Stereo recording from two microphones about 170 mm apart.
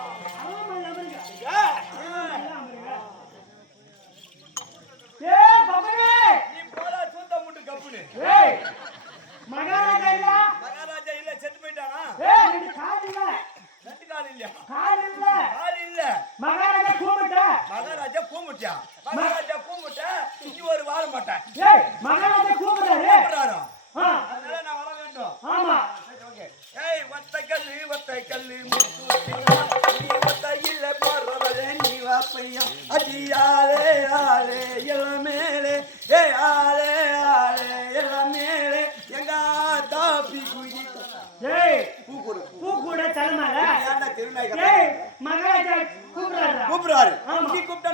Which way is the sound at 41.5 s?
40° left (ahead or behind).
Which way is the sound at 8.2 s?
40° left (ahead or behind).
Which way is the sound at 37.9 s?
15° right (ahead or behind).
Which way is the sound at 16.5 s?
40° left (ahead or behind).